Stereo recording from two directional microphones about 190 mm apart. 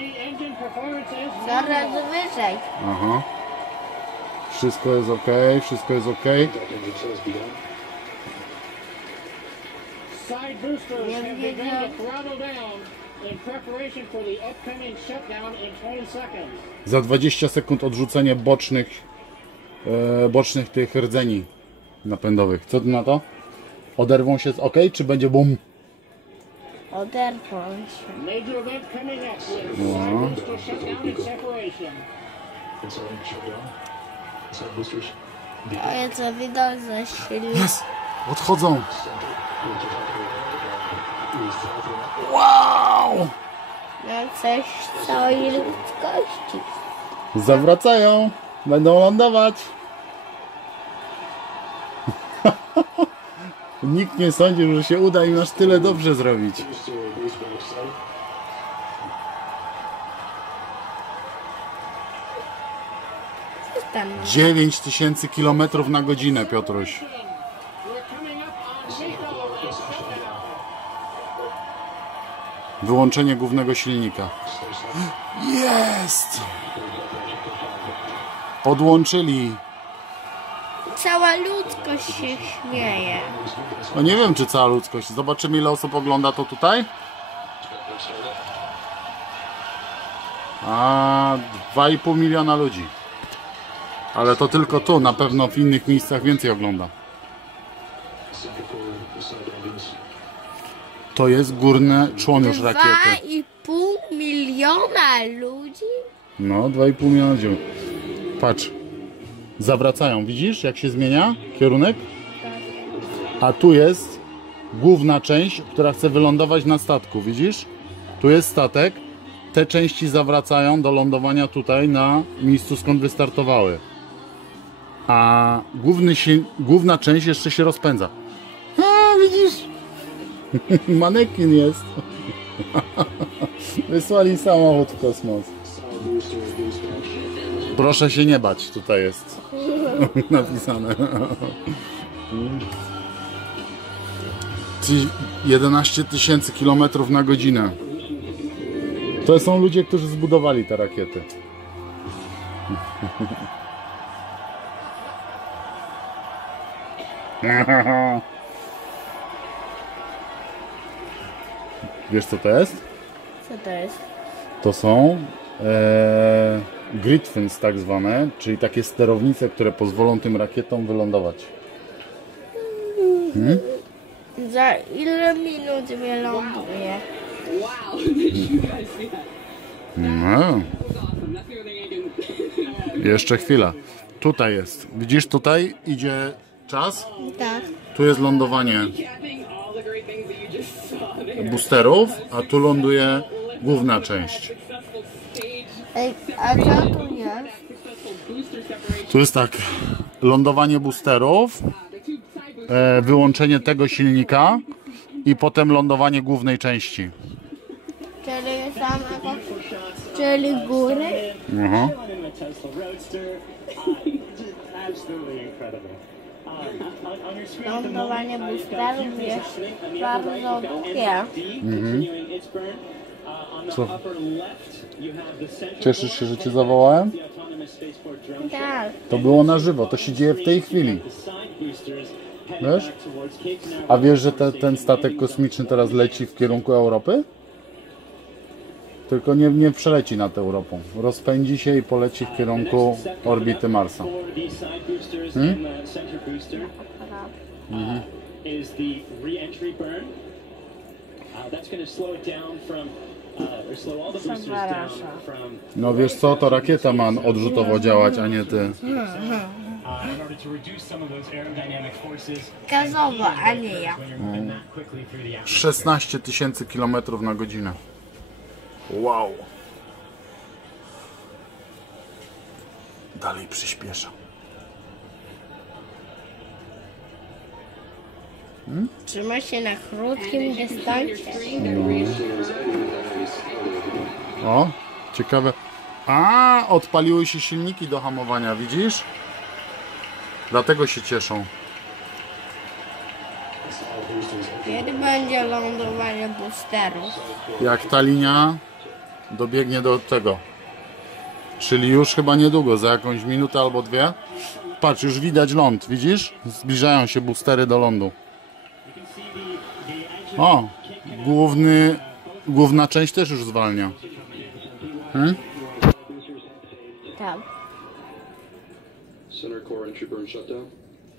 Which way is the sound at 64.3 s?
20° right (ahead or behind).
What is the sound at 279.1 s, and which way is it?
Speech, 45° right (ahead or behind).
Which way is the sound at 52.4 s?
40° right (ahead or behind).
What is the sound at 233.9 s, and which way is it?
Speech, 20° right (ahead or behind).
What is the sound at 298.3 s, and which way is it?
A man's voice, 30° right (ahead or behind).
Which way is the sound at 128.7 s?
60° right (ahead or behind).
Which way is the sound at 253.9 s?
25° left (ahead or behind).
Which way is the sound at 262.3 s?
60° right (ahead or behind).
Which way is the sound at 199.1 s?
45° right (ahead or behind).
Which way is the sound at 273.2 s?
15° right (ahead or behind).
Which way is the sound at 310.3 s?
45° right (ahead or behind).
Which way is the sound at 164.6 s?
40° right (ahead or behind).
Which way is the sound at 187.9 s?
20° right (ahead or behind).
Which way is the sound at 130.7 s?
50° right (ahead or behind).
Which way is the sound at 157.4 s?
45° right (ahead or behind).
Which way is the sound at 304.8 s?
45° right (ahead or behind).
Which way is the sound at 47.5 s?
40° right (ahead or behind).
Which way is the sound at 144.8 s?
25° right (ahead or behind).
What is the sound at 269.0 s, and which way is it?
Speech, centre (ahead or behind).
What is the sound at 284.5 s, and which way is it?
Speech, 55° right (ahead or behind).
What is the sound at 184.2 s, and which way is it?
Speech, 60° right (ahead or behind).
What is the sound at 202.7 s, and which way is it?
Speech, 60° right (ahead or behind).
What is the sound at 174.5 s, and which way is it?
Speech, 65° right (ahead or behind).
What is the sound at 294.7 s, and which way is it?
A woman's voice, 35° right (ahead or behind).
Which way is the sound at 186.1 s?
25° right (ahead or behind).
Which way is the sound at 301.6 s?
30° right (ahead or behind).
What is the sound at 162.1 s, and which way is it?
Speech, 40° right (ahead or behind).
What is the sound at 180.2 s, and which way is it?
Speech, 65° right (ahead or behind).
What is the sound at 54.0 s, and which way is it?
Speech, 40° right (ahead or behind).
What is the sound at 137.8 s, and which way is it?
Speech, 60° right (ahead or behind).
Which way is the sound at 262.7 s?
40° right (ahead or behind).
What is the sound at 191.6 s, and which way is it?
Speech, 20° right (ahead or behind).